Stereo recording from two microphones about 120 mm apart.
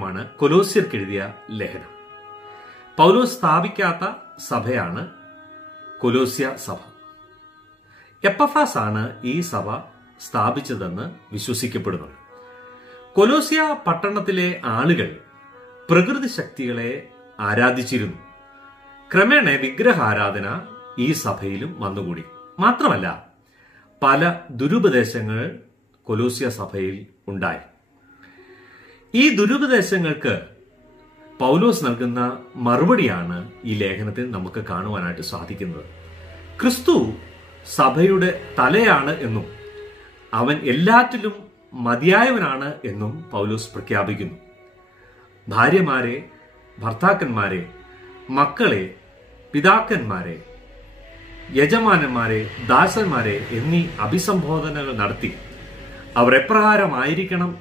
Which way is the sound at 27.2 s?
15° right (ahead or behind).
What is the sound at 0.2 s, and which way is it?
Speech, 45° right (ahead or behind).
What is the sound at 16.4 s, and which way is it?
Speech, 20° right (ahead or behind).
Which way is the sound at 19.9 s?
Centre (ahead or behind).